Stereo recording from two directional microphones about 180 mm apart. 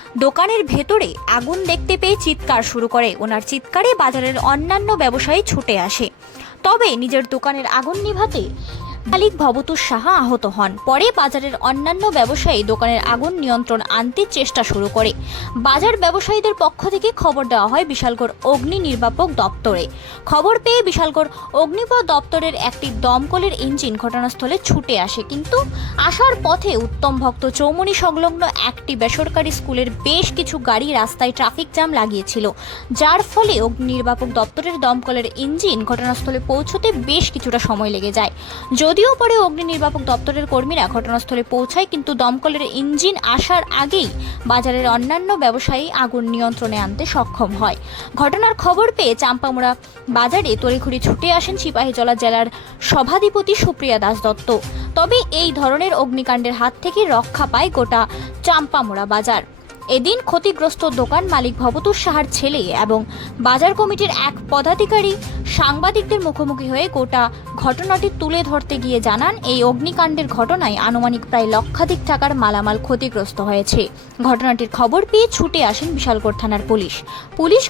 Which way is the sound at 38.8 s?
35° left (ahead or behind).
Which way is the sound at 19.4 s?
35° left (ahead or behind).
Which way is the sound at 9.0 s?
35° left (ahead or behind).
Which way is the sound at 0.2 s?
30° left (ahead or behind).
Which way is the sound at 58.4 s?
30° left (ahead or behind).